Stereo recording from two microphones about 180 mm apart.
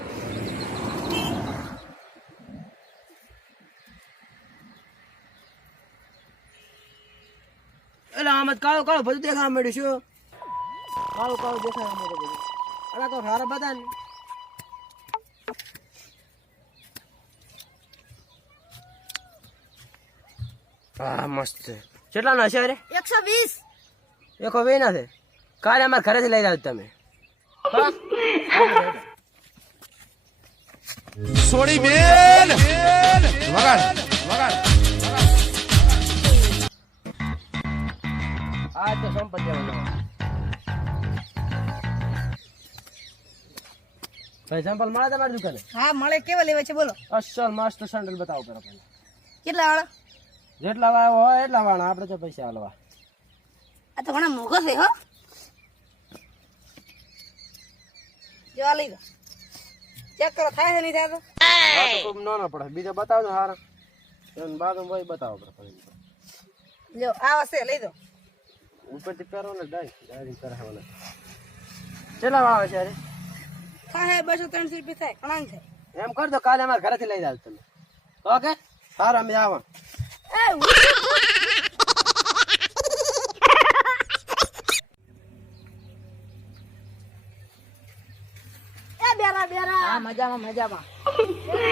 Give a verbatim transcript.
એટલે આમ જ કાળો કાળો બધું દેખાવા મળ્યું શું કાળો કાળો દેખાવા મળ્યું બધું અરે તો સારા બધા ને હા મસ્ત કેટલા નો હશે રે એકસો વીસ એકસો વીસ ના છે કાલે અમારા ઘરેથી લઈ જાવ તમે સોડી બેન વગાડ વગાડ આ તો સંપત્તિ ભાઈ સેમ્પલ મળે તમારી દુકાને હા મળે કેવા લેવા છે બોલો અસલ માસ્ટર સેન્ડલ બતાવો પેલા પહેલા કેટલા વાળા જેટલા વાળા હોય એટલા વાળા આપણે તો પૈસા હાલવા આ તો ઘણા મોંઘો છે હો જો આ લઈ લો ચેક કરો થાય છે નહીં થાય તો હા તો ખૂબ નાનો પડે બીજા બતાવો ને હારા એન બાદમાં ભાઈ બતાવો પડે લ્યો આ હશે લઈ દો ઉપરથી પહેરો ને ડાઈ ડાઈ કરાવવાના કેટલા વાળા છે અરે થાય બસો ત્રણસો રૂપિયા થાય ઘણા થાય એમ કર દો કાલે અમારા ઘરેથી લઈ જાવ તમે ઓકે સારું અમે આવા એ બેરા બેરા હા મજામાં મજામાં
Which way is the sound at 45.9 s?
50° left (ahead or behind).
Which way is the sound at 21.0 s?
15° left (ahead or behind).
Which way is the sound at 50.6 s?
40° right (ahead or behind).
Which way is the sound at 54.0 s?
5° left (ahead or behind).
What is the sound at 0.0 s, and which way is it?
Vehicle, 55° right (ahead or behind).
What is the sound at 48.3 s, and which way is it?
A man's voice, 40° right (ahead or behind).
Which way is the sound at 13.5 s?
5° right (ahead or behind).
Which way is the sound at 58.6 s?
15° left (ahead or behind).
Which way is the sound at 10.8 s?
Centre (ahead or behind).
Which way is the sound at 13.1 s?
15° right (ahead or behind).